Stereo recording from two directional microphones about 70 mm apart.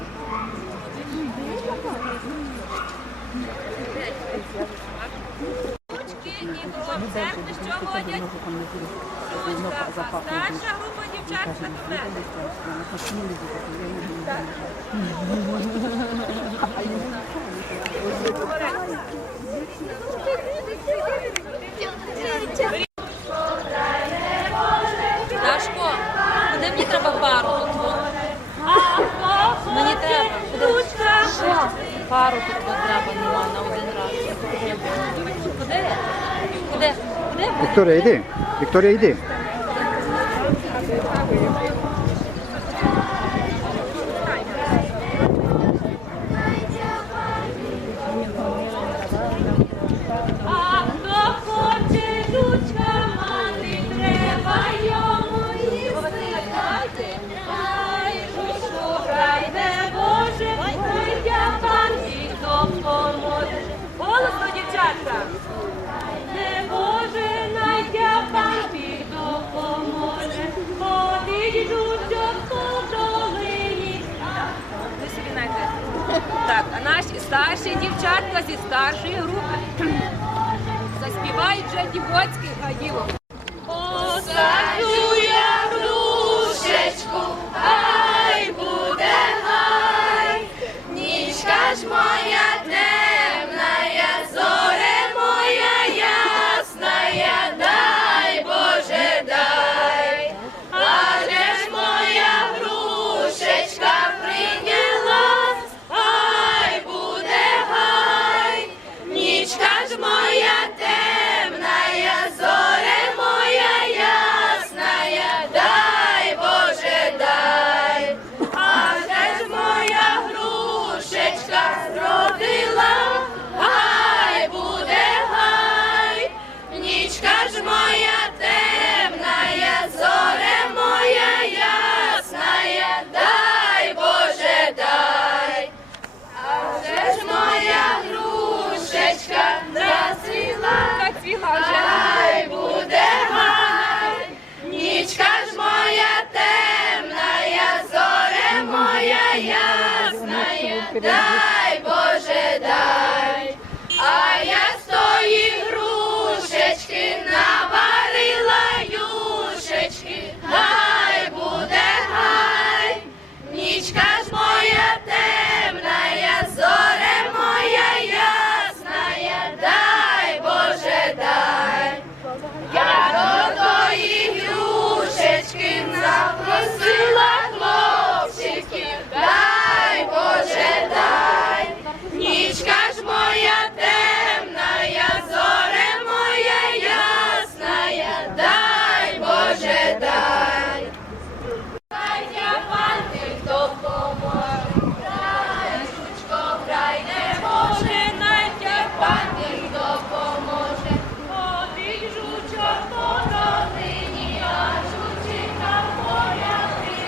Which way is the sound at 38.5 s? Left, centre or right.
Centre.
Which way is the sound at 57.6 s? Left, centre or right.
Centre.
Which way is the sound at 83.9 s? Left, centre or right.
Centre.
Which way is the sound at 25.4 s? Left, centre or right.
Centre.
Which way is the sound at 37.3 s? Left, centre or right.
Centre.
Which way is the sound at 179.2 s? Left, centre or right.
Centre.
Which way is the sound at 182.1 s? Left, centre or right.
Centre.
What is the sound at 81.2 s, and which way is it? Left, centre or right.
A woman's voice, centre.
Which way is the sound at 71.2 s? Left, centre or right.
Centre.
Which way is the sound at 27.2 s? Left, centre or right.
Centre.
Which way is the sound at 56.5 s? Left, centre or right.
Centre.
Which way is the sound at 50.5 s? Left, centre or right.
Centre.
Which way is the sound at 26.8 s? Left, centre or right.
Left.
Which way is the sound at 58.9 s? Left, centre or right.
Centre.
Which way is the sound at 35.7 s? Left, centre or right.
Centre.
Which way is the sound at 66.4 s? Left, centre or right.
Centre.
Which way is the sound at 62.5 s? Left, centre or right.
Centre.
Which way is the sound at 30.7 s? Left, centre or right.
Right.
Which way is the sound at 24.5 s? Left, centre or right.
Right.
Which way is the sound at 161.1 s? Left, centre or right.
Centre.